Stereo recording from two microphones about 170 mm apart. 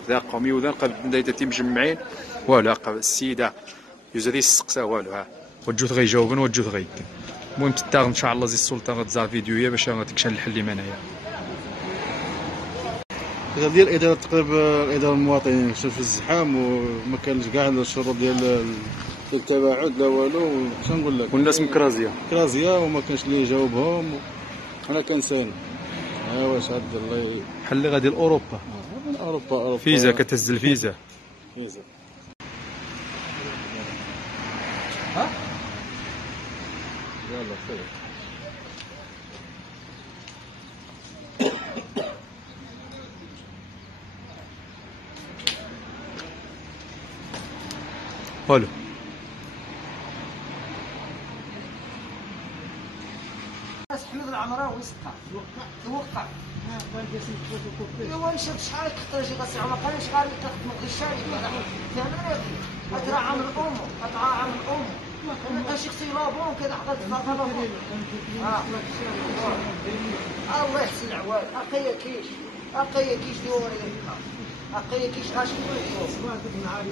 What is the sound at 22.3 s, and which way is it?
Speech, 35° right (ahead or behind).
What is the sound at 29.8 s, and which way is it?
Speech, 10° left (ahead or behind).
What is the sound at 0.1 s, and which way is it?
Speech, 10° left (ahead or behind).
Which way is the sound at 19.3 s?
30° right (ahead or behind).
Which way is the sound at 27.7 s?
Centre (ahead or behind).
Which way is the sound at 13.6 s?
25° right (ahead or behind).